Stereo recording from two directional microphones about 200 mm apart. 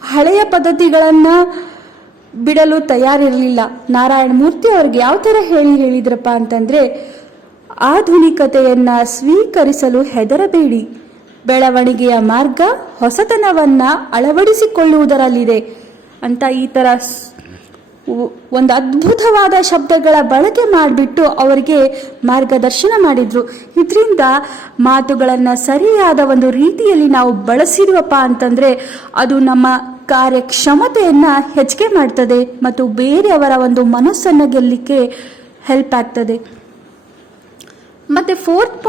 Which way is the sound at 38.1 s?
5° right (ahead or behind).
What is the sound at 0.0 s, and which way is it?
A woman's voice, 20° right (ahead or behind).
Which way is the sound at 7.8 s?
10° right (ahead or behind).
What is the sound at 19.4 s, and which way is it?
A woman's voice, 20° right (ahead or behind).